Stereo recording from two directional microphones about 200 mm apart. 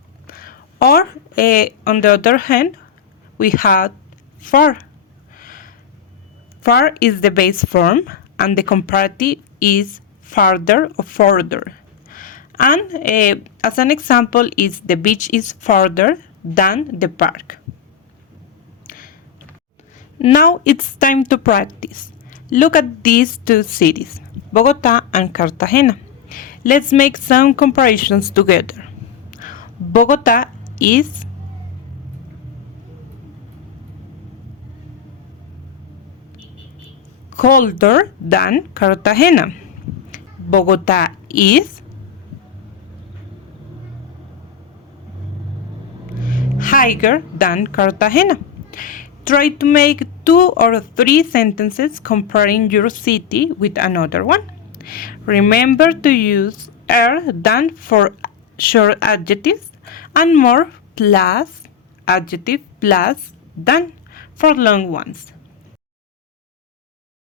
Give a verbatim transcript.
Or uh, on the other hand, we have for. For is the base form, and the comparative is farther or further. And uh, as an example is the beach is farther than the park. Now it's time to practice. Look at these two cities, Bogotá and Cartagena. Let's make some comparisons together. Bogotá is colder than Cartagena. Bogotá is higher than Cartagena. Try to make two or three sentences comparing your city with another one. Remember to use er than for short adjectives and more plus adjective plus than for long ones.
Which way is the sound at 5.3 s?
45° left (ahead or behind).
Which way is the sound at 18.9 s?
45° left (ahead or behind).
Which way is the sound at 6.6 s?
50° left (ahead or behind).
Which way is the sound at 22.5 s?
40° left (ahead or behind).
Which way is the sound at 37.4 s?
45° left (ahead or behind).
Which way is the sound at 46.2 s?
40° left (ahead or behind).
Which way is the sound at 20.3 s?
45° left (ahead or behind).